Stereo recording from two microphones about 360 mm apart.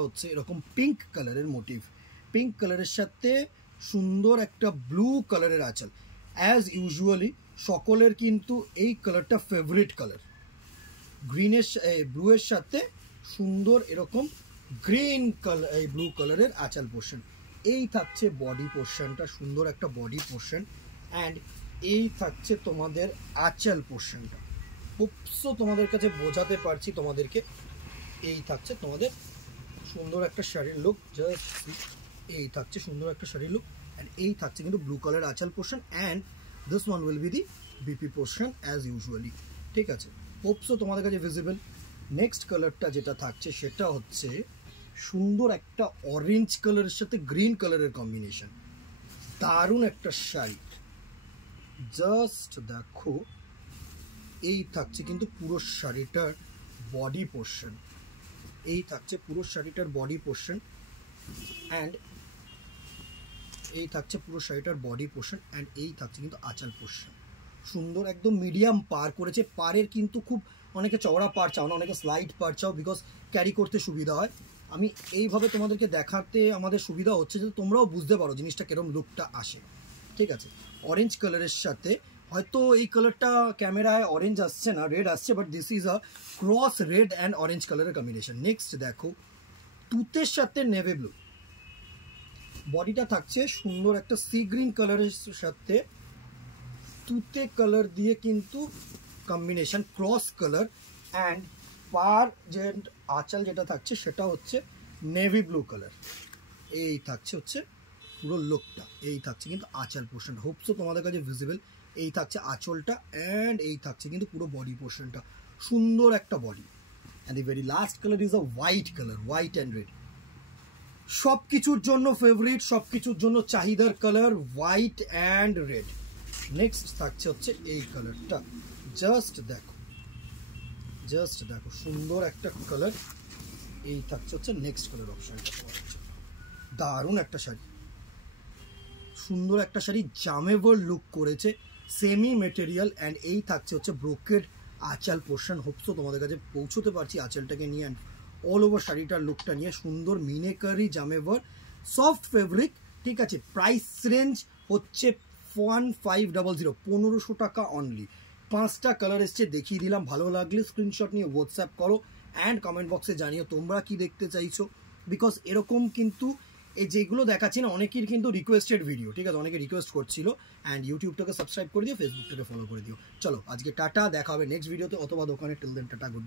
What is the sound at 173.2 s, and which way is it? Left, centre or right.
Speech, centre.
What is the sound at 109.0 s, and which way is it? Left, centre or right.
Speech, centre.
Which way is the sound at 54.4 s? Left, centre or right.
Centre.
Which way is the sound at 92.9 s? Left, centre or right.
Centre.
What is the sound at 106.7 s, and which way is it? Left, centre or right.
Speech, centre.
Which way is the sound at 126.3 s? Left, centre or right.
Centre.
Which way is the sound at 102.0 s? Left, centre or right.
Centre.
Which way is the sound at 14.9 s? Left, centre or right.
Centre.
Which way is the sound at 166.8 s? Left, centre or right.
Centre.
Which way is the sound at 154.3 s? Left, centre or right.
Centre.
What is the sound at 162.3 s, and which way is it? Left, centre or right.
Speech, centre.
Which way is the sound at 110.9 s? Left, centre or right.
Centre.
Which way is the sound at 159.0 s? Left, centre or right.
Centre.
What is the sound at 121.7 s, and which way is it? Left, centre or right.
Speech, centre.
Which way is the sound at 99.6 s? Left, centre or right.
Centre.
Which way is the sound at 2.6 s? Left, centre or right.
Centre.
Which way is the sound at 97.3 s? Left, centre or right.
Centre.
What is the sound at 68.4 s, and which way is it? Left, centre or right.
Speech, centre.